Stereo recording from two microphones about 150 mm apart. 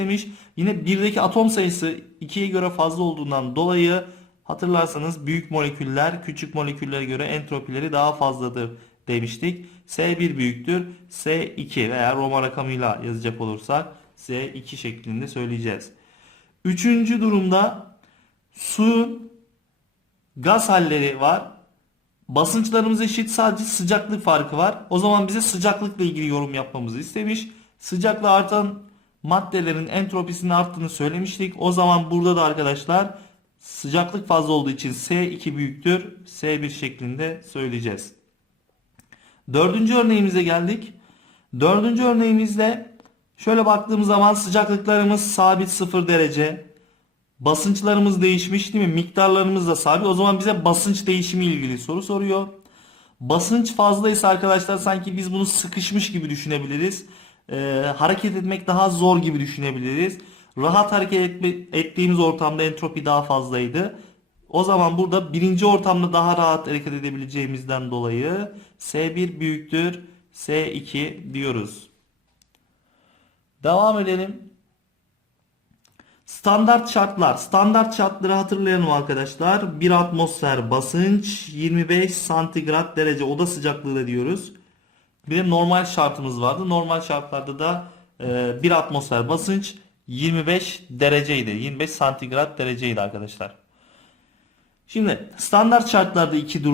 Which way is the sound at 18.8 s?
45° left (ahead or behind).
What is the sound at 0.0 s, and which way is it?
Speech, 50° left (ahead or behind).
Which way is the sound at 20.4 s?
45° left (ahead or behind).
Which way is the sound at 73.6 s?
40° left (ahead or behind).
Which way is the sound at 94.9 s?
45° left (ahead or behind).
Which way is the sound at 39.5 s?
50° left (ahead or behind).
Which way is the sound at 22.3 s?
45° left (ahead or behind).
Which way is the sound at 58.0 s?
40° left (ahead or behind).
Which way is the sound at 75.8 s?
45° left (ahead or behind).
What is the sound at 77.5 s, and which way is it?
A man's voice, 40° left (ahead or behind).